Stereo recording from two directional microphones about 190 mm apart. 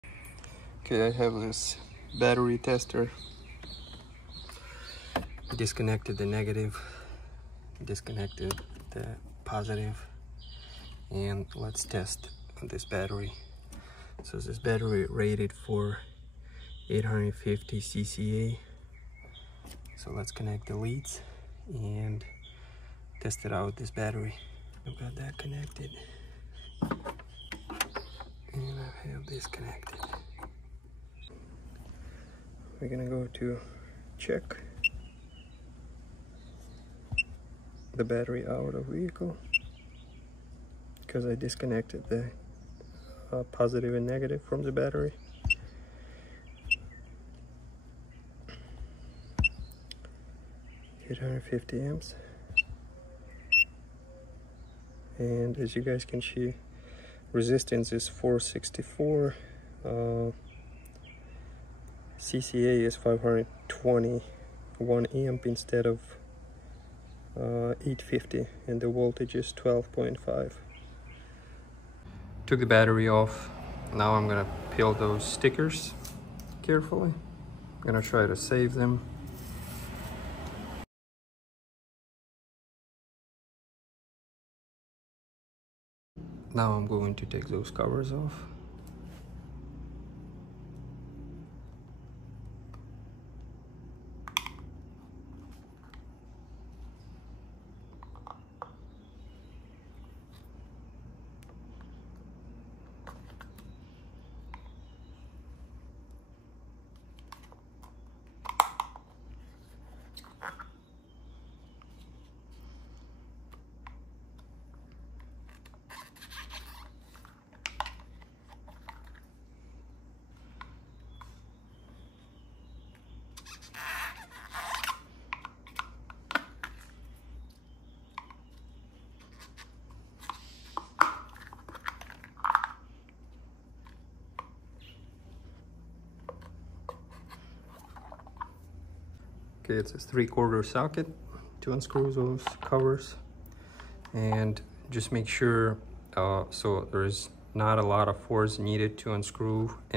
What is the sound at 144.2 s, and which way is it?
Speech, 10° right (ahead or behind).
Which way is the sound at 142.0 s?
20° right (ahead or behind).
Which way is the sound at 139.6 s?
20° left (ahead or behind).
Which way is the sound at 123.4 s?
Centre (ahead or behind).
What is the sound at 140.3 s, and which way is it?
Speech, 10° left (ahead or behind).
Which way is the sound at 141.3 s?
25° right (ahead or behind).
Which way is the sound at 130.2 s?
Centre (ahead or behind).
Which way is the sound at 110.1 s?
10° right (ahead or behind).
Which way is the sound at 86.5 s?
25° right (ahead or behind).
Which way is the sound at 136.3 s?
Centre (ahead or behind).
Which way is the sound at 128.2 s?
Centre (ahead or behind).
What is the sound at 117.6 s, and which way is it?
Typing, 5° right (ahead or behind).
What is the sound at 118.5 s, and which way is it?
Horse, 5° right (ahead or behind).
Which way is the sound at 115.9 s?
5° right (ahead or behind).